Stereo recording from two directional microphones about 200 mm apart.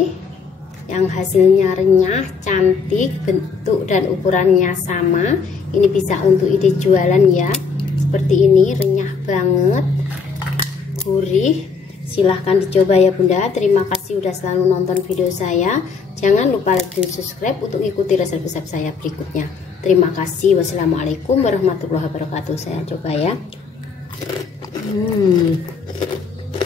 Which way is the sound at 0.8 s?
35° left (ahead or behind).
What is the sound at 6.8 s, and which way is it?
A woman's voice, 40° left (ahead or behind).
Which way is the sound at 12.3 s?
30° left (ahead or behind).